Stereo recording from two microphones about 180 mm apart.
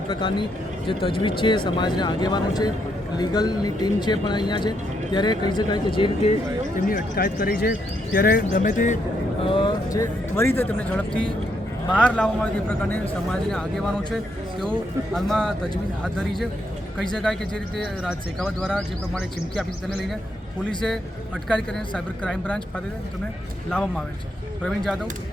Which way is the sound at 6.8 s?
55° left (ahead or behind).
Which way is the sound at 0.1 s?
25° left (ahead or behind).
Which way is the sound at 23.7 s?
5° left (ahead or behind).